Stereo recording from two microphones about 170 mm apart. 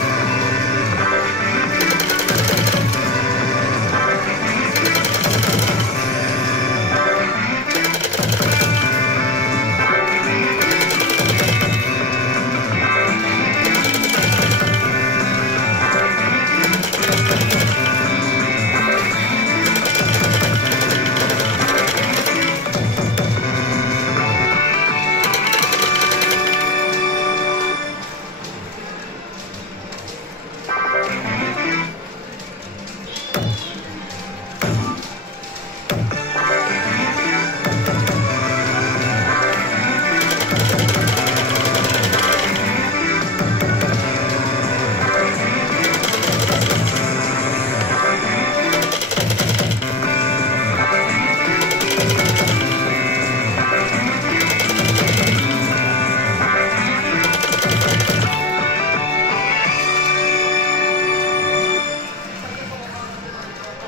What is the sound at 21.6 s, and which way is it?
Music, 40° left (ahead or behind).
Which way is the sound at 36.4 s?
35° left (ahead or behind).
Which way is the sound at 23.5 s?
40° left (ahead or behind).